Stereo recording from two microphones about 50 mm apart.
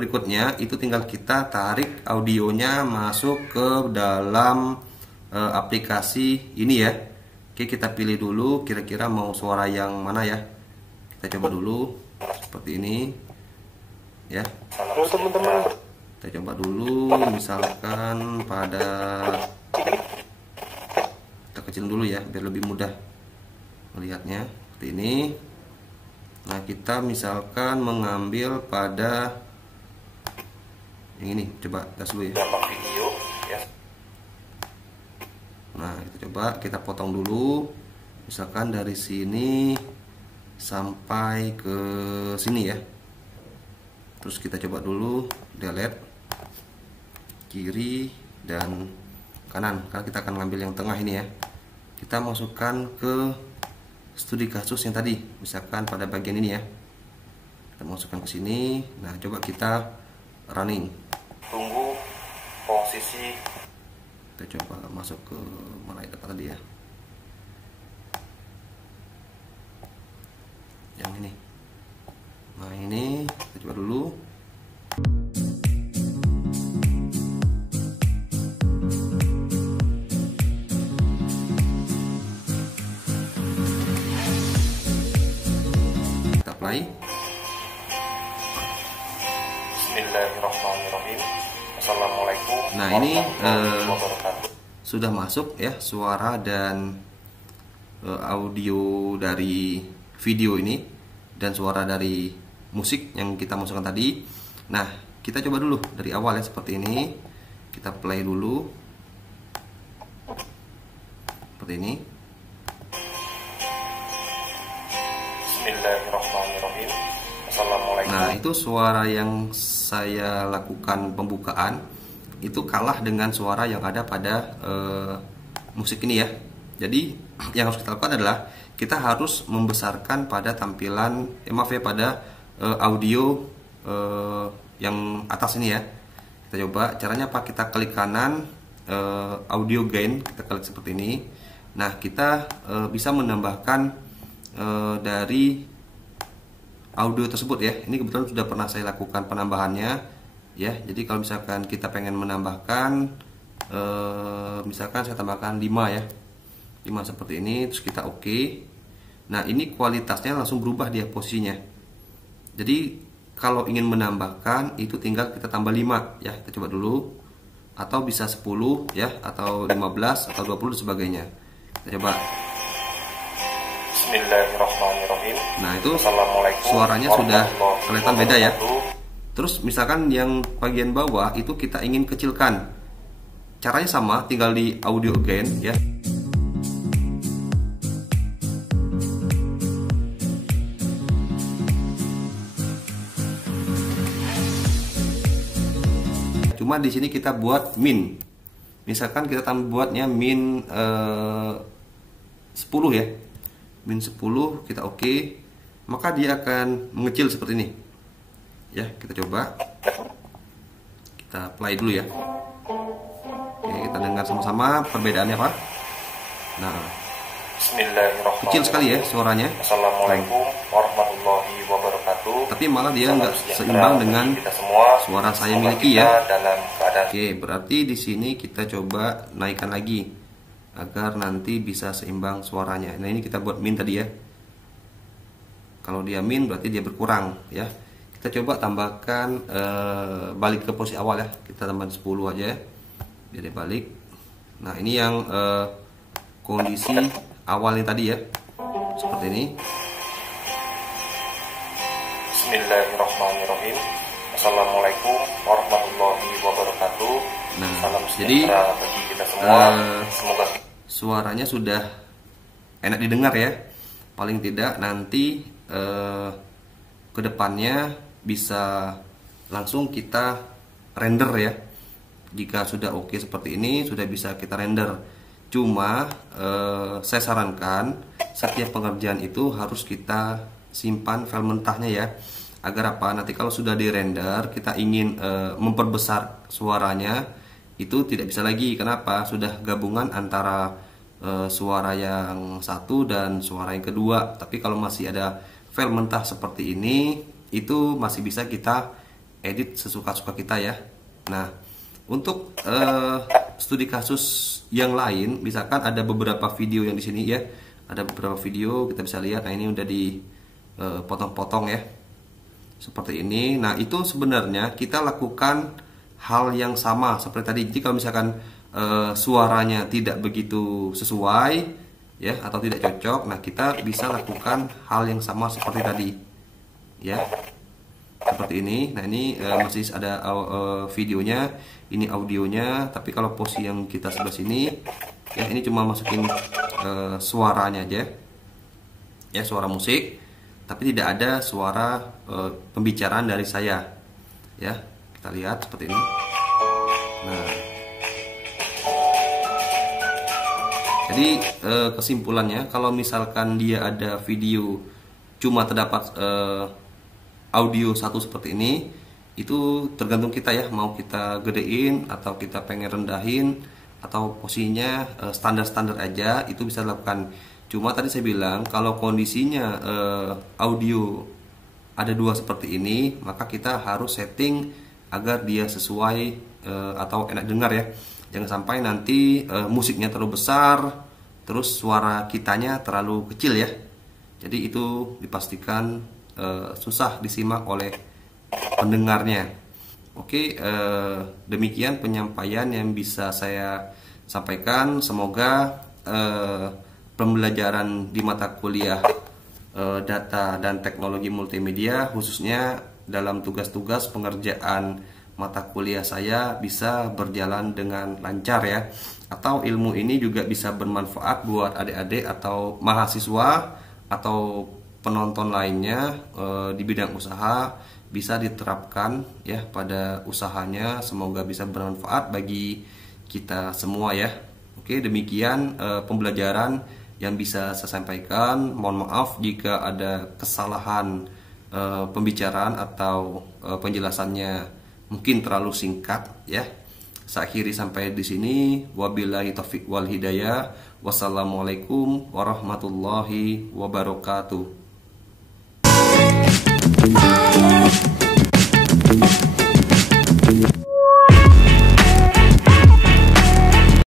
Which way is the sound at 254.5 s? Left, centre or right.
Right.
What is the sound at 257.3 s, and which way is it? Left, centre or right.
Music, right.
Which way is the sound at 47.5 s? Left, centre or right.
Centre.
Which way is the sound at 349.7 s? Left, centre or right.
Right.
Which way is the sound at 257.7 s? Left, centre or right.
Right.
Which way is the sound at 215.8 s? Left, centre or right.
Centre.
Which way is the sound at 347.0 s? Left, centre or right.
Left.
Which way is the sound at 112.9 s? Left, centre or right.
Right.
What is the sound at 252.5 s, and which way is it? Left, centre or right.
Speech, right.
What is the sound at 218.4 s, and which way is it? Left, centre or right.
Speech, centre.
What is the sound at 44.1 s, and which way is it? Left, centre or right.
Speech, centre.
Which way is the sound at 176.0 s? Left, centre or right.
Right.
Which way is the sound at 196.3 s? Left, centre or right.
Centre.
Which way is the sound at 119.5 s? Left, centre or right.
Centre.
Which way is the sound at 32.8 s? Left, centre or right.
Right.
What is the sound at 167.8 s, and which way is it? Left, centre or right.
A man's voice, centre.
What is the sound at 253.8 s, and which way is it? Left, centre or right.
Music, left.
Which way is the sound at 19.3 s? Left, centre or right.
Centre.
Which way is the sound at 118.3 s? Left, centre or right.
Centre.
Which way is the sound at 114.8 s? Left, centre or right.
Left.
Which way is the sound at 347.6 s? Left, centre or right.
Left.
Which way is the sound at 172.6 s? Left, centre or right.
Right.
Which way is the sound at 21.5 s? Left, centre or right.
Centre.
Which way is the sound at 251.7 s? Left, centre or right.
Left.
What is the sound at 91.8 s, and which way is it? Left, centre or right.
Music, right.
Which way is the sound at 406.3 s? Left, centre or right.
Centre.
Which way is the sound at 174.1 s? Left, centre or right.
Right.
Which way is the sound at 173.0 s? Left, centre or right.
Centre.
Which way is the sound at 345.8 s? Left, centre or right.
Right.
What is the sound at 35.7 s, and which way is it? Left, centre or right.
Speech, centre.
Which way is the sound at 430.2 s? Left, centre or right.
Centre.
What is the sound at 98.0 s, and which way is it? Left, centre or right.
Speech, centre.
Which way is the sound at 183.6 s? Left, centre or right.
Centre.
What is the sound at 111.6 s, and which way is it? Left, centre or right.
Speech, centre.